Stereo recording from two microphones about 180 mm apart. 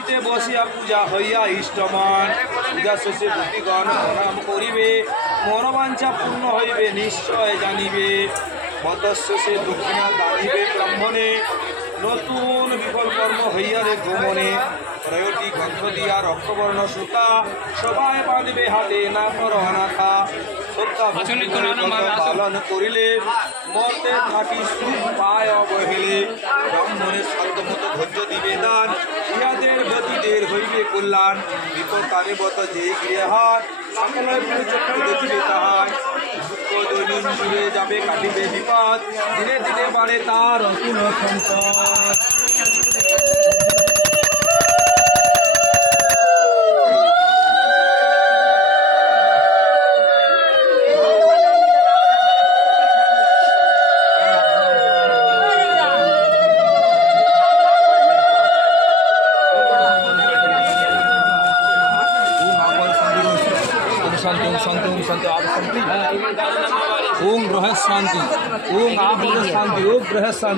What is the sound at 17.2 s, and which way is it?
A man's voice, 60° right (ahead or behind).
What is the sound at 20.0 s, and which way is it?
Speech, 60° right (ahead or behind).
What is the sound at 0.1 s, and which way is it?
A man's voice, 60° right (ahead or behind).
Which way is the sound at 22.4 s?
65° right (ahead or behind).